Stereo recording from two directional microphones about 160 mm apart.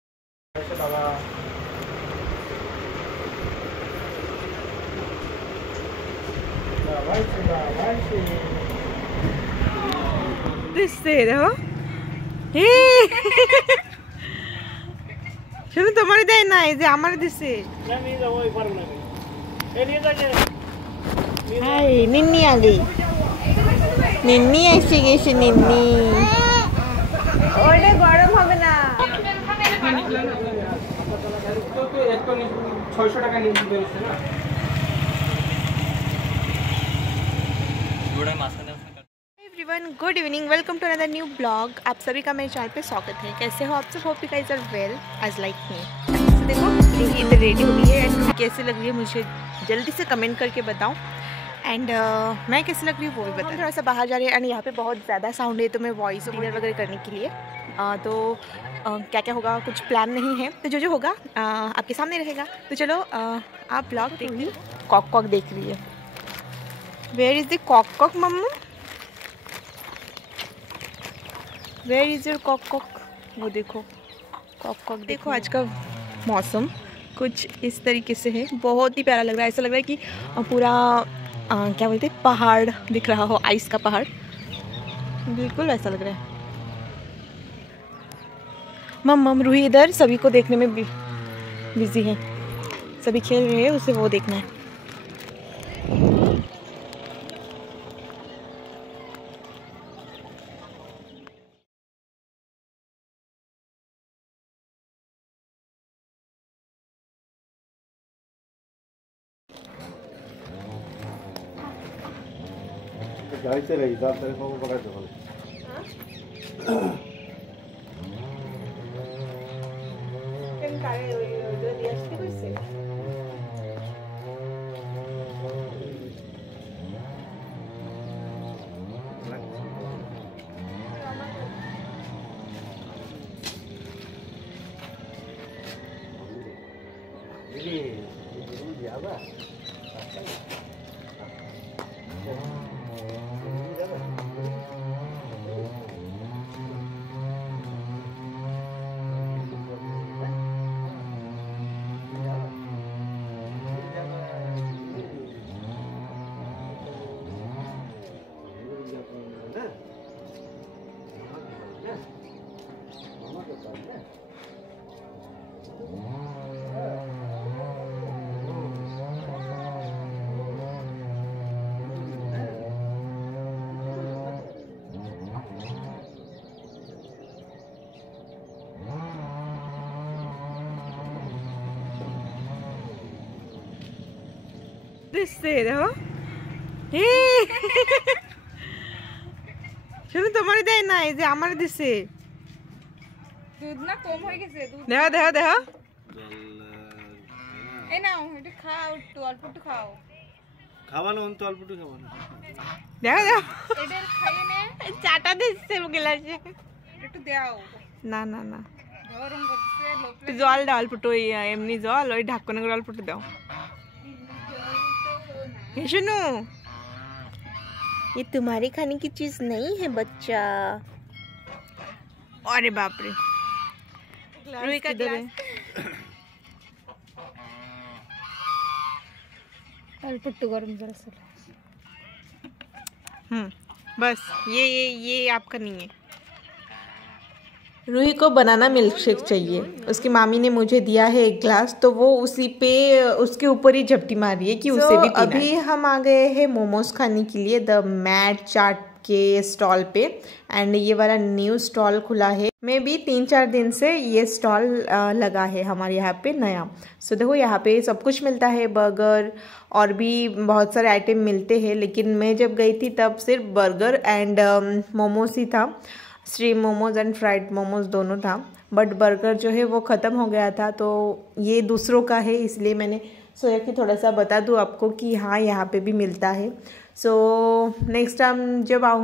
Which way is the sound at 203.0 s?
Centre (ahead or behind).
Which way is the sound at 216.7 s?
50° left (ahead or behind).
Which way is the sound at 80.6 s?
5° right (ahead or behind).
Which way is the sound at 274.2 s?
15° left (ahead or behind).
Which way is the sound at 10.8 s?
Centre (ahead or behind).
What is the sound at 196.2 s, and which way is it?
Music, 90° right.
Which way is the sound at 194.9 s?
Centre (ahead or behind).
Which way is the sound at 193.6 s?
90° right.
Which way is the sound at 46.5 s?
Centre (ahead or behind).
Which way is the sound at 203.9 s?
90° right.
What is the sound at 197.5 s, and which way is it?
Sheep, 90° right.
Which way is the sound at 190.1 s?
Centre (ahead or behind).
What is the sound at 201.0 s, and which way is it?
A woman's voice, 90° right.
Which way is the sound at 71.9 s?
15° left (ahead or behind).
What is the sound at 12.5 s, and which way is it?
A woman's voice, centre (ahead or behind).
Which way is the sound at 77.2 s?
10° right (ahead or behind).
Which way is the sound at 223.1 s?
50° left (ahead or behind).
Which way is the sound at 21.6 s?
40° left (ahead or behind).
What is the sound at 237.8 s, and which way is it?
A woman's voice, 30° left (ahead or behind).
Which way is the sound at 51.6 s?
5° right (ahead or behind).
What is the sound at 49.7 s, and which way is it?
Speech, 5° left (ahead or behind).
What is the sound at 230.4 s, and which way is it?
Speech, 55° right (ahead or behind).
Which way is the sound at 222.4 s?
5° right (ahead or behind).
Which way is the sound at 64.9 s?
20° left (ahead or behind).